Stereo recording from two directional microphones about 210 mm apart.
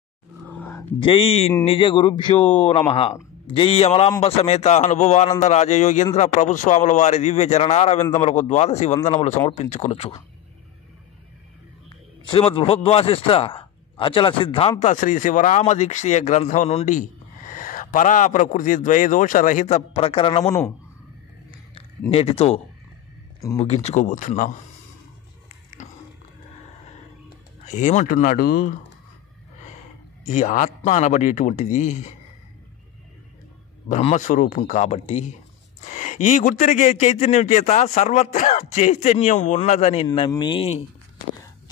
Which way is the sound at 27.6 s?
35° left (ahead or behind).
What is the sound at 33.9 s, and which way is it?
Speech, 30° left (ahead or behind).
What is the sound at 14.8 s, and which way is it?
Speech, 35° left (ahead or behind).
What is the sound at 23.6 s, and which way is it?
Speech, 30° left (ahead or behind).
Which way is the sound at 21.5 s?
25° left (ahead or behind).